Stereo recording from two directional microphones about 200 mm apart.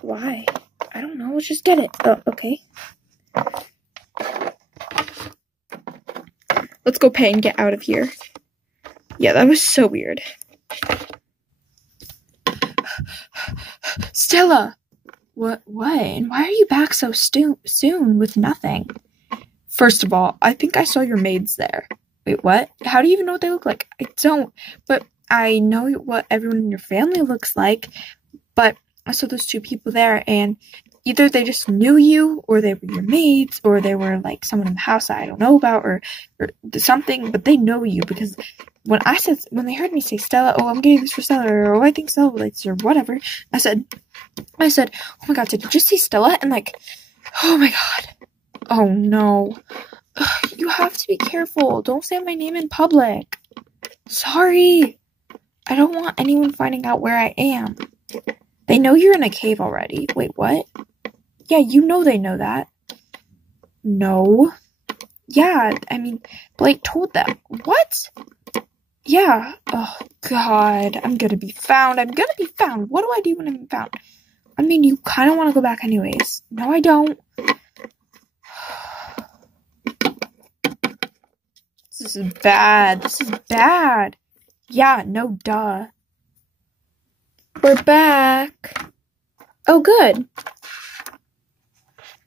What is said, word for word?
Why? I don't know. Let's just get it. Oh, okay. Let's go pay and get out of here. Yeah, that was so weird. Stella! What? What? And why are you back so stu soon with nothing? First of all, I think I saw your maids there. Wait, what? How do you even know what they look like? I don't, but I know what everyone in your family looks like, but I saw those two people there, and either they just knew you, or they were your maids, or they were, like, someone in the house that I don't know about, or, or something, but they know you, because when I said, when they heard me say, Stella, oh, I'm getting this for Stella, or, oh, I think Stella likes or whatever, I said, I said, oh my god, did you just see Stella? And, like, oh my god, oh no, you have to be careful, don't say my name in public, sorry, I don't want anyone finding out where I am. They know you're in a cave already. Wait, what? Yeah, you know they know that. No. Yeah, I mean, Blake told them. What? Yeah. Oh, God. I'm gonna be found. I'm gonna be found. What do I do when I'm found? I mean, you kind of want to go back anyways. No, I don't. This is bad. This is bad. Yeah, no duh. We're back. Oh, good.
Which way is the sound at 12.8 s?
Centre (ahead or behind).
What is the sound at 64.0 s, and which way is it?
Speech, 5° right (ahead or behind).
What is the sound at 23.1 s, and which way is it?
A woman's voice, 5° right (ahead or behind).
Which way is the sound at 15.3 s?
5° right (ahead or behind).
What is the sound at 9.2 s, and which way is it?
Speech, 5° right (ahead or behind).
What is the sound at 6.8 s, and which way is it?
Speech, 5° right (ahead or behind).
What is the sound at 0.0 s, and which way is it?
Speech, 20° right (ahead or behind).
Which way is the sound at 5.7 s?
50° right (ahead or behind).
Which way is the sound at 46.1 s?
5° right (ahead or behind).